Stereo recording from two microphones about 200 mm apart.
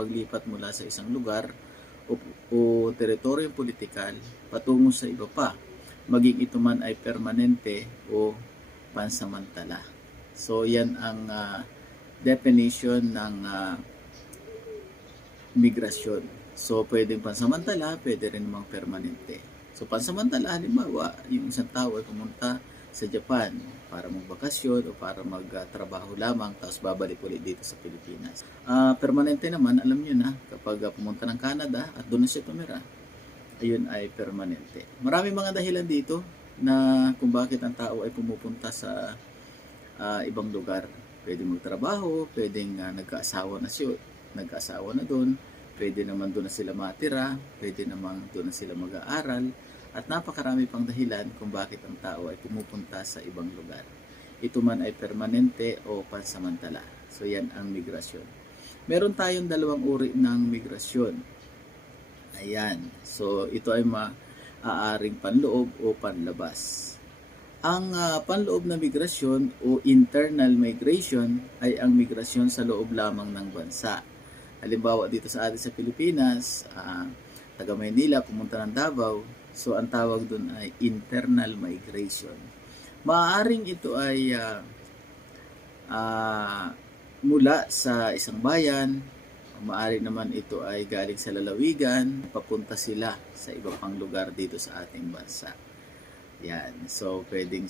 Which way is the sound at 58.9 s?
15° left (ahead or behind).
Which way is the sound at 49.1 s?
15° left (ahead or behind).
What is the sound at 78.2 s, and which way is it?
Speech, 15° left (ahead or behind).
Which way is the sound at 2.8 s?
15° left (ahead or behind).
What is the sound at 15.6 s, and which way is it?
Speech, 10° left (ahead or behind).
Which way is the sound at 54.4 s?
10° left (ahead or behind).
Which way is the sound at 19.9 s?
15° left (ahead or behind).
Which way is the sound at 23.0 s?
15° left (ahead or behind).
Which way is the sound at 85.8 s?
15° left (ahead or behind).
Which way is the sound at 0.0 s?
10° left (ahead or behind).